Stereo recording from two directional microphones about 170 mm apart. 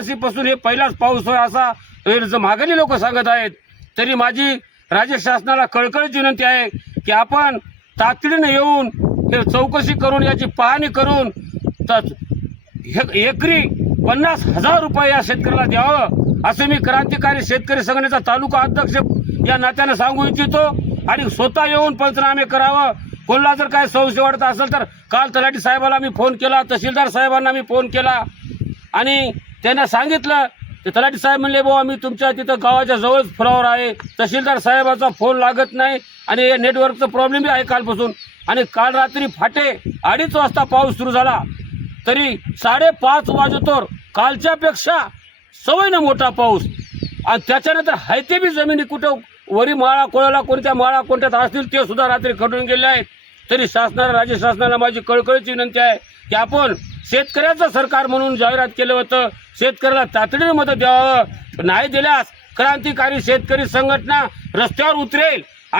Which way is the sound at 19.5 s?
10° right (ahead or behind).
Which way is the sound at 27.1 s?
35° right (ahead or behind).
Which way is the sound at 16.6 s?
10° right (ahead or behind).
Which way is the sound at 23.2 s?
10° right (ahead or behind).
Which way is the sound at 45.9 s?
25° right (ahead or behind).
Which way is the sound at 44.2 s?
30° right (ahead or behind).